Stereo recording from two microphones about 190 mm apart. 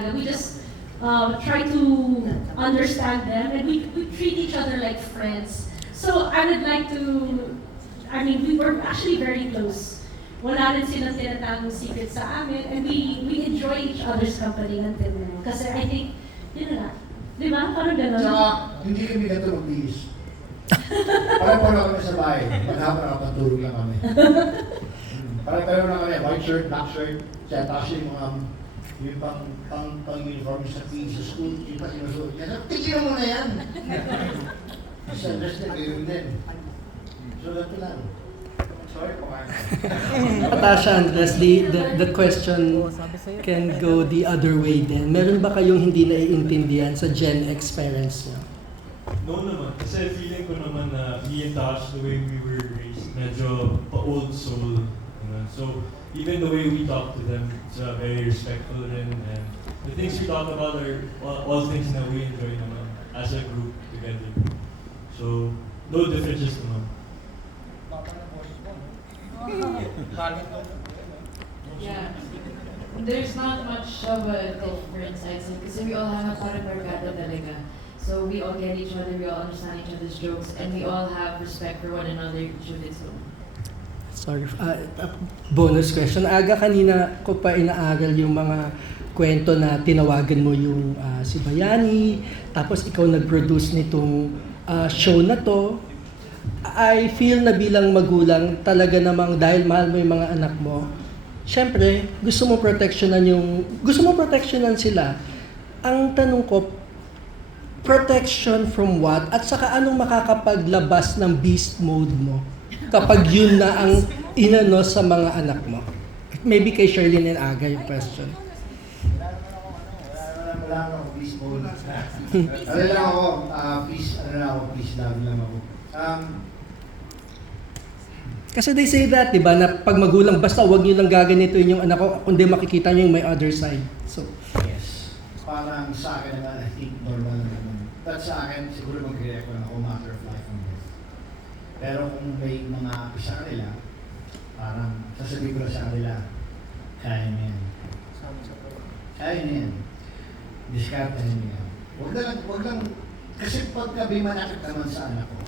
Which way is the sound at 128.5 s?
35° right (ahead or behind).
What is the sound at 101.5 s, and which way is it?
A man's voice, 25° right (ahead or behind).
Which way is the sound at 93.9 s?
35° right (ahead or behind).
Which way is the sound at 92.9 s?
25° right (ahead or behind).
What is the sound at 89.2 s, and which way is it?
A man's voice, 30° right (ahead or behind).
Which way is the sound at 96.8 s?
25° right (ahead or behind).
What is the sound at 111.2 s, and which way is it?
A man's voice, 30° right (ahead or behind).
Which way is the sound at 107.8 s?
30° right (ahead or behind).